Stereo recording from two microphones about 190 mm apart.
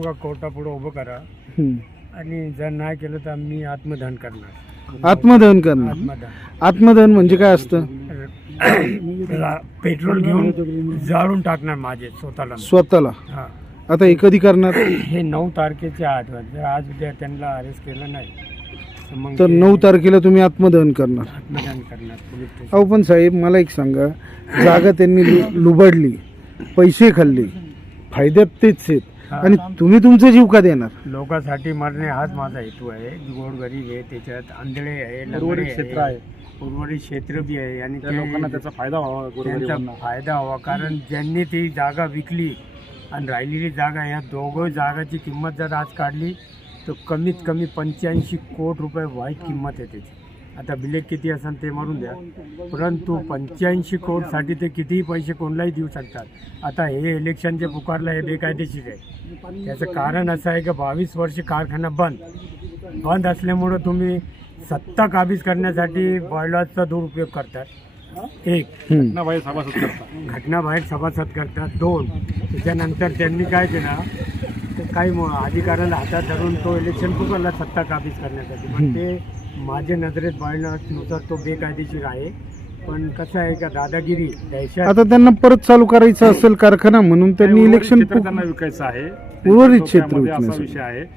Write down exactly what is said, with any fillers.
कोर्टापुढे उभं करा आणि जर नाही केलं तर आम्ही आत्मदहन करणार. आत्मदहन करणार? आत्मदहन आत्मदहन म्हणजे काय असतं? पेट्रोल घेऊन जाळून टाकणार माझे स्वतःला. स्वतःला? हा. आता हे कधी करणार? हे नऊ तारखेच्या आठ वाजता. आज उद्या त्यांना अरेस्ट केलं नाही मग तर नऊ तारखेला तुम्ही आत्मदहन करणार? आत्मदहन करणार. अहो पण साहेब मला एक सांगा, जागा त्यांनी लुबाडली, पैसे खाल्ले, फायद्यात तेच आहेत आणि तुम्ही तुमचा जीव का देणार? लोकांसाठी मरणे हाच माझा हेतू आहे. गोरगरीब आहे, त्याच्यात आंधळे आहे, उर्वरित क्षेत्र आहे, उर्वरित क्षेत्र बी आहे आणि त्या लोकांना त्याचा फायदा व्हावा, त्यांचा फायदा व्हावा. कारण ज्यांनी ती जागा विकली आणि राहिलेली जागा, ह्या दोघं जागाची किंमत जर आज काढली तर कमीत कमी पंच्याऐंशी कोटी रुपये वाईट किंमत आहे त्याची. आता बिलेट किती असेल ते मारून द्या, परंतु पंच्याऐंशी कोटीसाठी ते कितीही पैसे कोणालाही देऊ शकतात. आता हे इलेक्शनचे पुकारलं हे बेकायदेशीर आहे. त्याचं कारण असं आहे की बावीस वर्ष कारखाना बंद बंद असल्यामुळं तुम्ही सत्ता काबीज करण्यासाठी बॉयलॉजचा दुरुपयोग करतात. एक, घटनाबाहेर सभासद करतात घटनाबाहेर सभासद करतात. दोन, त्याच्यानंतर त्यांनी काय केलं, काही अधिकाऱ्याला हातात धरून तो इलेक्शन पुकारला सत्ता काबीज करण्यासाठी. पण ते माझ्या नजरेत बॉयलॉजनुसार तो बेकायदेशीर आहे. पण कसं आहे का दादागिरी दहशत. आता त्यांना परत चालू करायचं असेल कारखाना म्हणून त्यांनी इलेक्शन त्यांना विकायचं आहे, उर्वरित क्षेत्र असा विषय आहे.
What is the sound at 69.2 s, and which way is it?
Speech, 10° right (ahead or behind).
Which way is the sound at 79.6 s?
15° left (ahead or behind).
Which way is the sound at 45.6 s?
15° left (ahead or behind).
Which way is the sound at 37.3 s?
15° left (ahead or behind).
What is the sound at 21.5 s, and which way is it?
Speech, 20° right (ahead or behind).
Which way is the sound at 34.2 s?
5° left (ahead or behind).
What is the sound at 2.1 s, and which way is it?
A man's voice, centre (ahead or behind).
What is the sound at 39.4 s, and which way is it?
Speech, 10° left (ahead or behind).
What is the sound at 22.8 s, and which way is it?
Speech, 5° right (ahead or behind).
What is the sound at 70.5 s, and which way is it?
Speech, 15° left (ahead or behind).